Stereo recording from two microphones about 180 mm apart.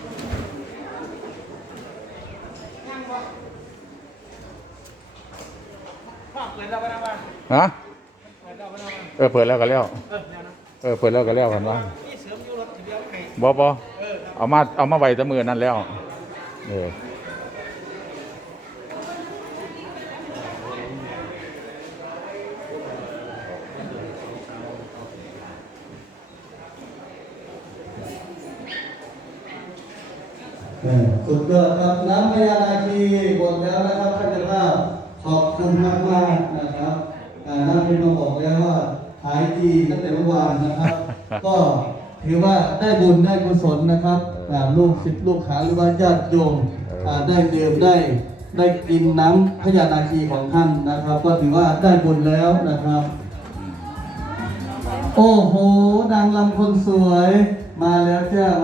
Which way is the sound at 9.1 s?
15° left (ahead or behind).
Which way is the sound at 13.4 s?
10° left (ahead or behind).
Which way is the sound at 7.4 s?
20° left (ahead or behind).